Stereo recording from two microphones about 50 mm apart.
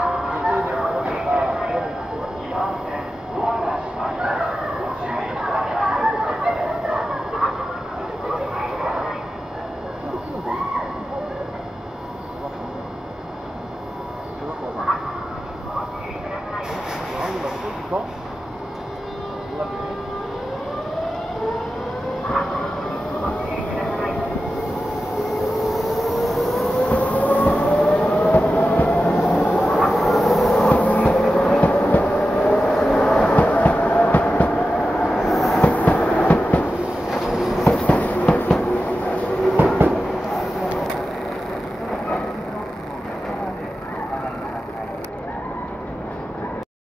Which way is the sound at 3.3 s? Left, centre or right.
Centre.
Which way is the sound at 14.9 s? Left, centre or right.
Centre.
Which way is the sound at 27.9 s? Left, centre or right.
Left.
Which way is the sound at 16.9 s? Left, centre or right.
Centre.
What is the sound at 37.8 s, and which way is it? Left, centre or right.
Train, left.